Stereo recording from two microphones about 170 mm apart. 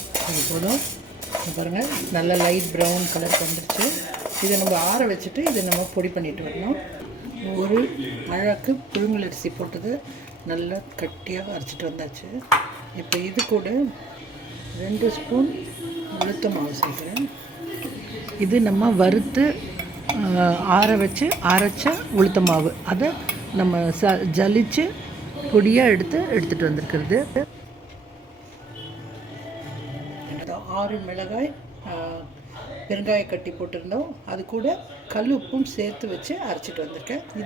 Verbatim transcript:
இது போதும். பாருங்கள், நல்ல லைட் ப்ரௌன் கலர் வந்துடுச்சு. இதை நம்ம ஆற வச்சுட்டு இதை நம்ம பொடி பண்ணிட்டு வரணும். ஒரு அழகு புழுங்கல் அரிசி போட்டது நல்லா கட்டியாக அரைச்சிட்டு வந்தாச்சு. இப்போ இது கூட ரெண்டு ஸ்பூன் உளுத்த மாவு சேர்க்குறேன். இது நம்ம வறுத்து ஆற வச்சு அரைச்ச உளுத்த மாவு, அதை நம்ம ச ஜலிச்சு பொடியாக எடுத்து எடுத்துகிட்டு வந்திருக்கிறது. ஆறு மிளகாய் பெருங்காய கட்டி போட்டிருந்தோம், அது கூட கல் உப்பும் சேர்த்து வச்சு அரைச்சிட்டு வந்திருக்கேன்.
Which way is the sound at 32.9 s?
50° right (ahead or behind).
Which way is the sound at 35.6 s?
45° right (ahead or behind).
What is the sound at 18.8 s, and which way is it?
Speech, 5° right (ahead or behind).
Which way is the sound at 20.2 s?
10° right (ahead or behind).